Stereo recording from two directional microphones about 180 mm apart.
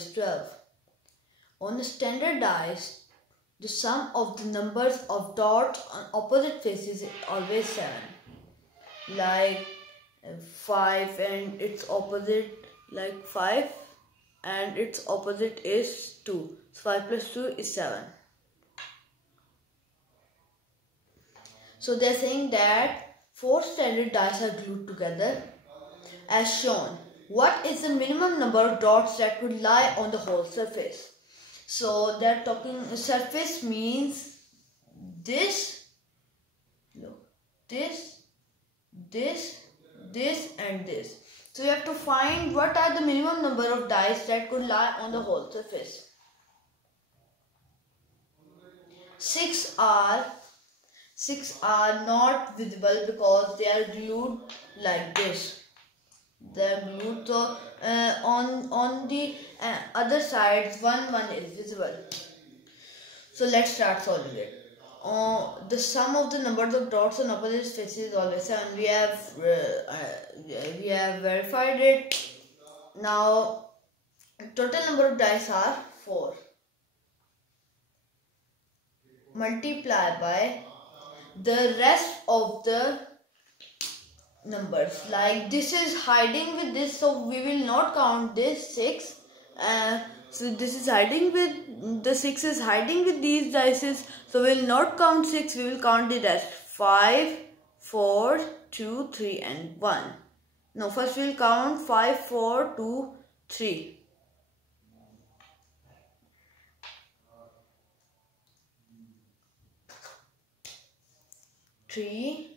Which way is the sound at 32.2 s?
25° left (ahead or behind).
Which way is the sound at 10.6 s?
15° left (ahead or behind).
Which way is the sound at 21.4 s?
25° left (ahead or behind).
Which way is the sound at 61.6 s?
25° left (ahead or behind).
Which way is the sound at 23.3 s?
30° left (ahead or behind).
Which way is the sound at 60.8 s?
35° left (ahead or behind).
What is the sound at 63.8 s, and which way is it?
Speech, 45° left (ahead or behind).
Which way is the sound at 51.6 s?
25° left (ahead or behind).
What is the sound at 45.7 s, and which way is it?
Speech, 25° left (ahead or behind).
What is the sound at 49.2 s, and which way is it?
A woman's voice, 30° left (ahead or behind).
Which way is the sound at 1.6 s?
25° left (ahead or behind).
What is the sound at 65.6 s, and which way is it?
Speech, 40° left (ahead or behind).